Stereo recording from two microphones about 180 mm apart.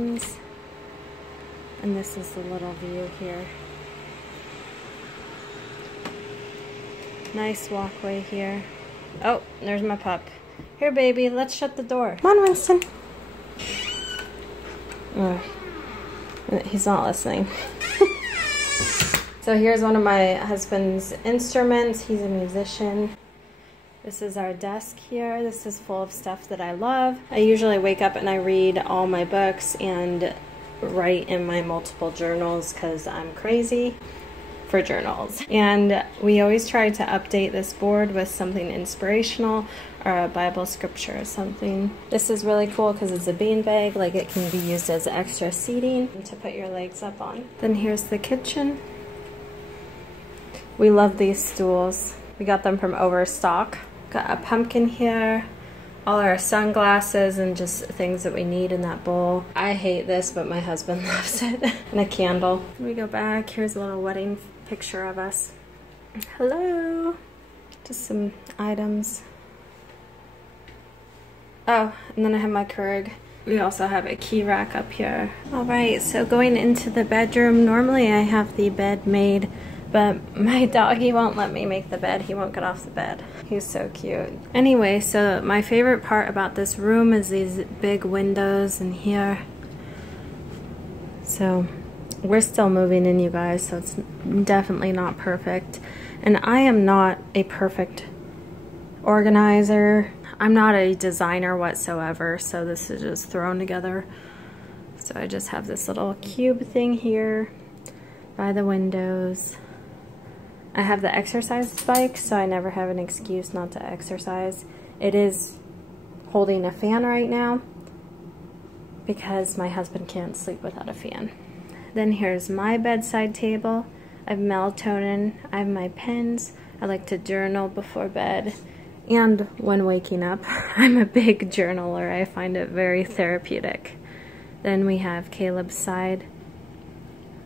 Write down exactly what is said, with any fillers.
And this is the little view here. Nice walkway here. Oh, there's my pup. Here, baby, let's shut the door. Come on, Winston. Oh, he's not listening. So here's one of my husband's instruments. He's a musician. This is our desk here. This is full of stuff that I love. I usually wake up and I read all my books and write in my multiple journals because I'm crazy for journals. And we always try to update this board with something inspirational or a Bible scripture or something. This is really cool because it's a beanbag, like it can be used as extra seating to put your legs up on. Then here's the kitchen. We love these stools. We got them from Overstock. Got a pumpkin here, all our sunglasses and just things that we need in that bowl. I hate this, but my husband loves it. And a candle. We go back, here's a little wedding picture of us. Hello. Just some items. Oh, and then I have my Keurig. We also have a key rack up here. All right, so going into the bedroom, normally I have the bed made, but my doggy won't let me make the bed. He won't get off the bed. He's so cute. Anyway, so my favorite part about this room is these big windows in here. So we're still moving in, you guys, so it's definitely not perfect. And I am not a perfect organizer. I'm not a designer whatsoever, so this is just thrown together. So I just have this little cube thing here by the windows. I have the exercise bike, so I never have an excuse not to exercise. It is holding a fan right now because my husband can't sleep without a fan. Then here's my bedside table. I have melatonin, I have my pens. I like to journal before bed and when waking up. I'm a big journaler. I find it very therapeutic. Then we have Caleb's side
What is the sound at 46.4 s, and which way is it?
A woman's voice, centre (ahead or behind).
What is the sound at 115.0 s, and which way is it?
A woman's voice, 10° right (ahead or behind).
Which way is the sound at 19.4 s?
Centre (ahead or behind).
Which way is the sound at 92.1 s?
5° right (ahead or behind).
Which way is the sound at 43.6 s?
20° right (ahead or behind).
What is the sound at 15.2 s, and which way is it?
Speech, centre (ahead or behind).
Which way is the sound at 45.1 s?
20° right (ahead or behind).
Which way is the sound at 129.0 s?
15° right (ahead or behind).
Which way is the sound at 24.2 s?
5° right (ahead or behind).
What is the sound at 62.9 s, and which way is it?
A woman's voice, 10° right (ahead or behind).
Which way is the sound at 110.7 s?
15° right (ahead or behind).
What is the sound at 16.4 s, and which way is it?
Speech, centre (ahead or behind).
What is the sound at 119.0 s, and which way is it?
A woman's voice, 10° right (ahead or behind).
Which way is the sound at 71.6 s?
Centre (ahead or behind).